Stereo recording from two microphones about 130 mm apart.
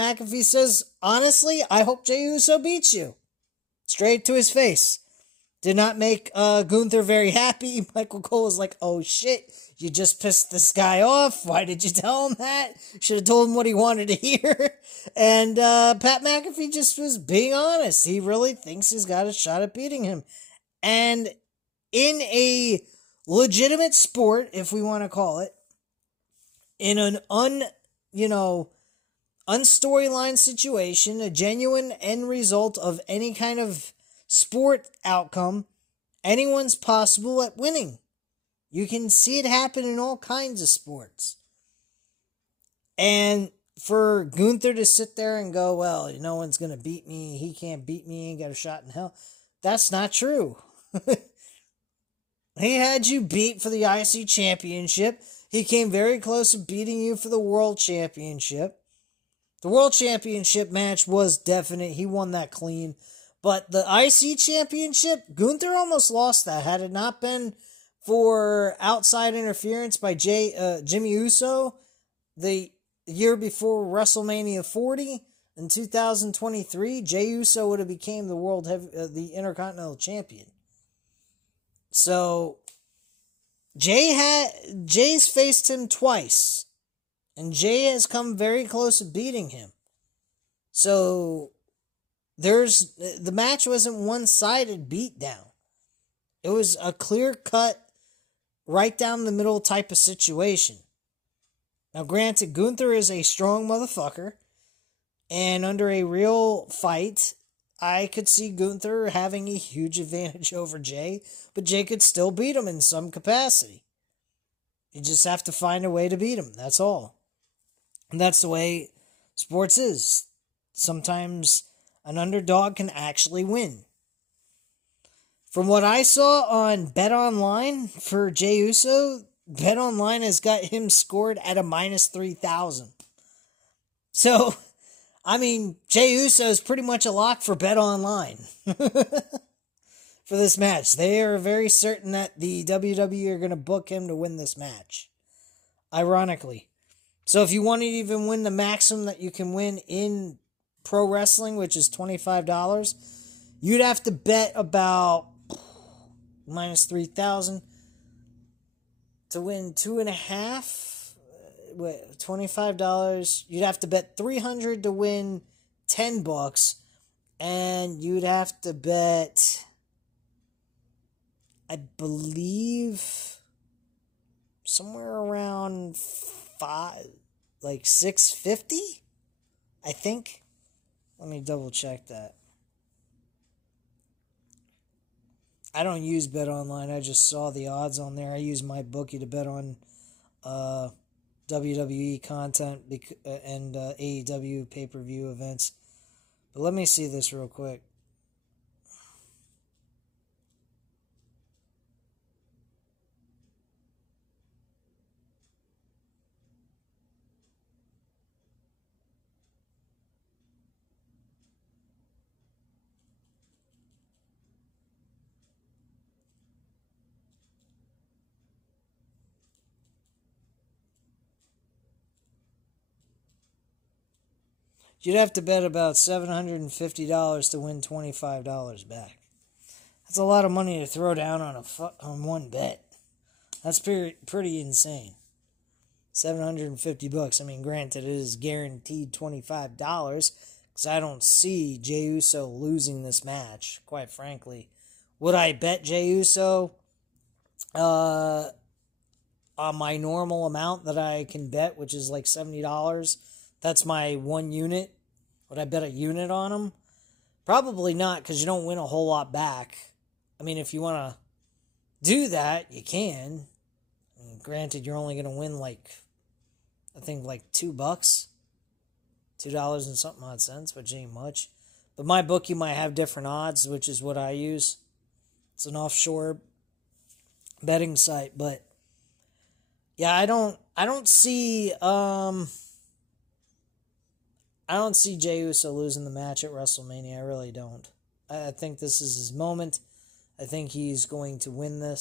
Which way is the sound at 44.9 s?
40° left (ahead or behind).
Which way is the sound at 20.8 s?
60° left (ahead or behind).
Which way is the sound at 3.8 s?
45° left (ahead or behind).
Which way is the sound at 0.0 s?
40° left (ahead or behind).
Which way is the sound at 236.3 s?
35° left (ahead or behind).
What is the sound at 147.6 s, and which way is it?
Speech, 35° left (ahead or behind).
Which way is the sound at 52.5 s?
45° left (ahead or behind).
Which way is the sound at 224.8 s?
55° left (ahead or behind).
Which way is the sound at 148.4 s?
50° left (ahead or behind).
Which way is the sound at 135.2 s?
45° left (ahead or behind).